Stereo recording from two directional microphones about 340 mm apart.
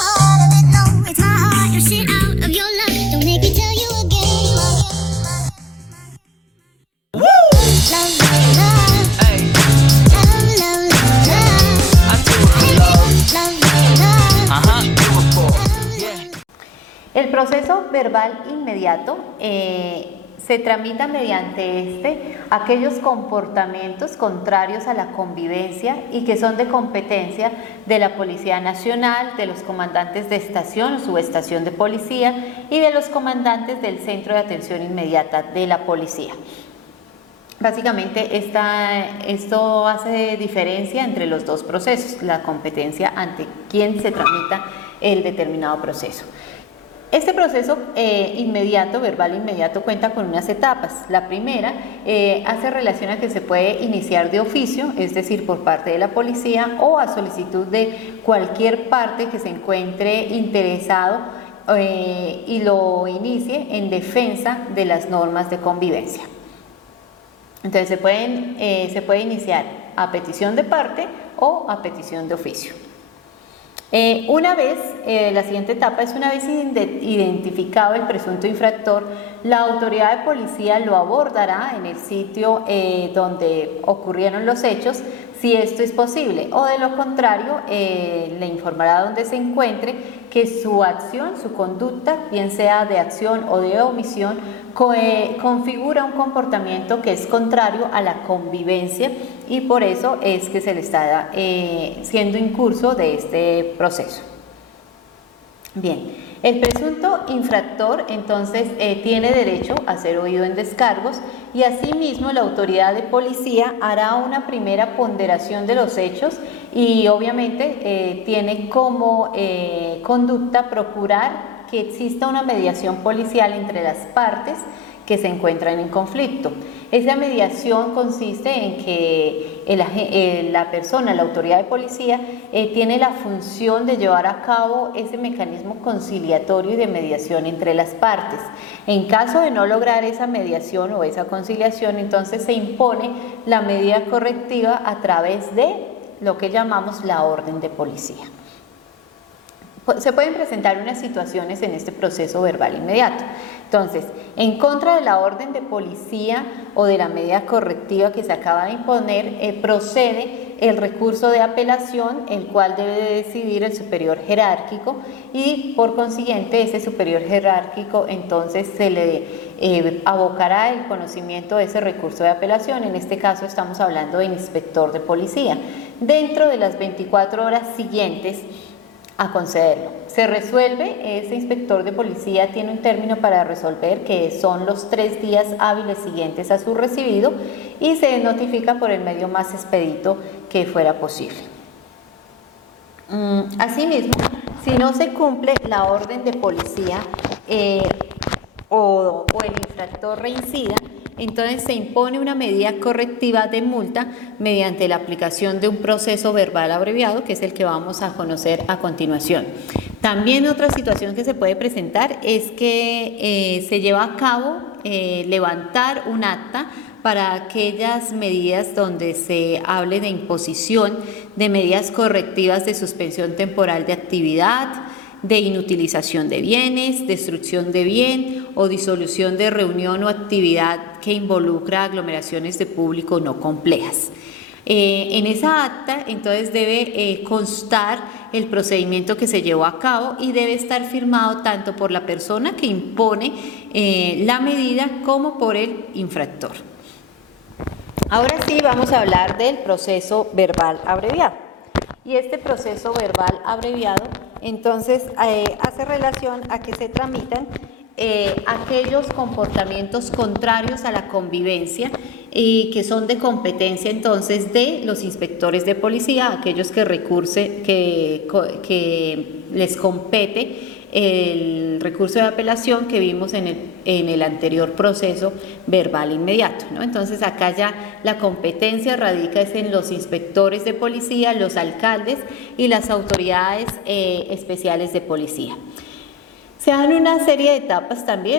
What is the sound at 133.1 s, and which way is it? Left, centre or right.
A woman's voice, centre.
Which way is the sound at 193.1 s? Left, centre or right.
Centre.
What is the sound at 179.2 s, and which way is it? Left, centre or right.
A woman's voice, centre.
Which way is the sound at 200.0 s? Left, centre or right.
Centre.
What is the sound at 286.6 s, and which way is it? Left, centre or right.
A woman's voice, centre.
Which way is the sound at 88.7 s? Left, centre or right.
Centre.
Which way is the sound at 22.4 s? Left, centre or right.
Centre.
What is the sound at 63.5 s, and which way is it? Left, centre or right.
A woman's voice, centre.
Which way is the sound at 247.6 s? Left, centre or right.
Centre.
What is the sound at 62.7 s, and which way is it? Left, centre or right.
A woman's voice, centre.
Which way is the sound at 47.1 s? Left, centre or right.
Centre.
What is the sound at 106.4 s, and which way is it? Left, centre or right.
A woman's voice, centre.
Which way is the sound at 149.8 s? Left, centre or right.
Centre.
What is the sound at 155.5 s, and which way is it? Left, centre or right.
A woman's voice, centre.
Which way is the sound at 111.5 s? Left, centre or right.
Centre.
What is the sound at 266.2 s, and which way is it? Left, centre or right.
A woman's voice, centre.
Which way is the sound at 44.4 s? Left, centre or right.
Centre.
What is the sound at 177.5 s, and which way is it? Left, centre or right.
A woman's voice, centre.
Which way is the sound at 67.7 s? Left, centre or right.
Centre.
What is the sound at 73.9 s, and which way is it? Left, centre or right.
A woman's voice, centre.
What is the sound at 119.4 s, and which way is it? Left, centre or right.
A woman's voice, centre.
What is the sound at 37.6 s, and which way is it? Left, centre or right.
A woman's voice, centre.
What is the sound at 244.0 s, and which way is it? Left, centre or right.
Speech, centre.